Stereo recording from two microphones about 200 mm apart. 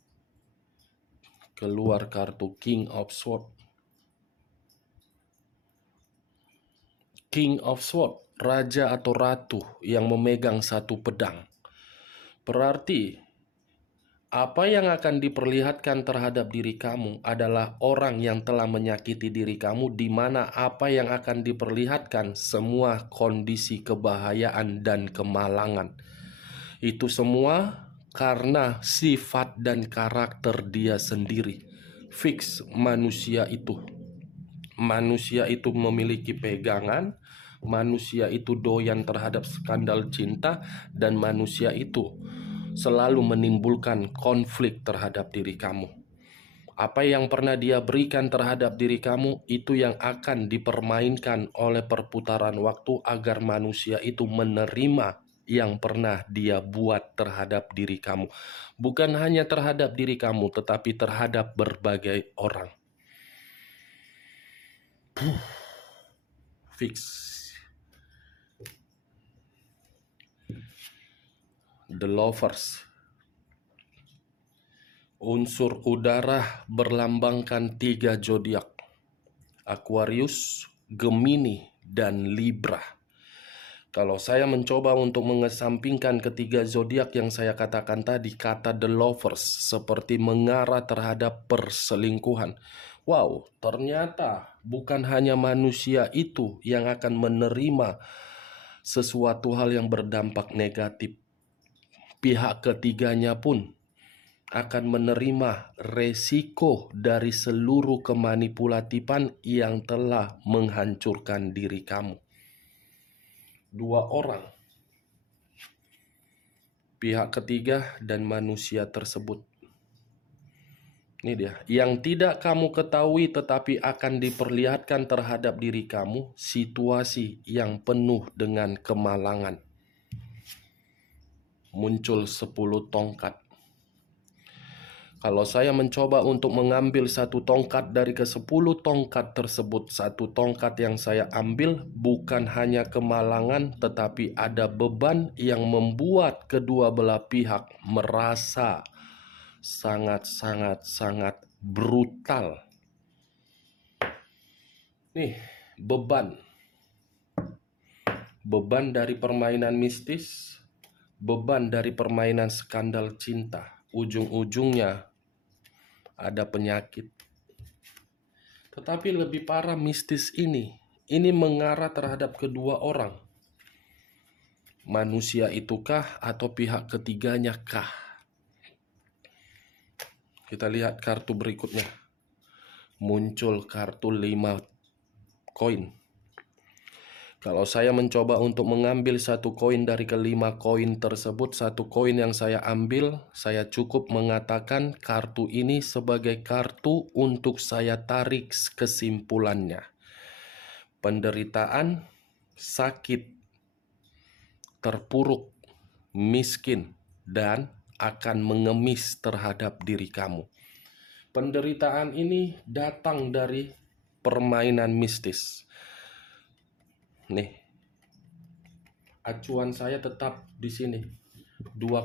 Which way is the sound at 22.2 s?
55° left (ahead or behind).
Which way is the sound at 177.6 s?
65° left (ahead or behind).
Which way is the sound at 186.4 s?
55° left (ahead or behind).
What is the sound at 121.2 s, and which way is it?
Speech, 55° left (ahead or behind).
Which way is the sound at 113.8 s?
45° left (ahead or behind).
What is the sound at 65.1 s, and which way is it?
Gasp, 55° left (ahead or behind).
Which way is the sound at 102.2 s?
55° left (ahead or behind).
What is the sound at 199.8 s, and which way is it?
Gasp, 55° left (ahead or behind).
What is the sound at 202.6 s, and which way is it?
Speech, 50° left (ahead or behind).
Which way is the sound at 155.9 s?
45° left (ahead or behind).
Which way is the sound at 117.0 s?
50° left (ahead or behind).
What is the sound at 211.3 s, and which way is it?
Speech, 45° left (ahead or behind).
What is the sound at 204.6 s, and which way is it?
Speech, 55° left (ahead or behind).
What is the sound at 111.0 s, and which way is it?
Speech, 50° left (ahead or behind).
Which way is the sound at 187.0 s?
50° left (ahead or behind).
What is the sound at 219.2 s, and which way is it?
Speech, 45° left (ahead or behind).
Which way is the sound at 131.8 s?
55° left (ahead or behind).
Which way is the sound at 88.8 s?
55° left (ahead or behind).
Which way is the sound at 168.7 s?
45° left (ahead or behind).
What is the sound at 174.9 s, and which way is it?
Speech, 50° left (ahead or behind).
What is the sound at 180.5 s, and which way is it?
Speech, 55° left (ahead or behind).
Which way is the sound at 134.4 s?
60° left (ahead or behind).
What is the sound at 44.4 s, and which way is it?
Speech, 55° left (ahead or behind).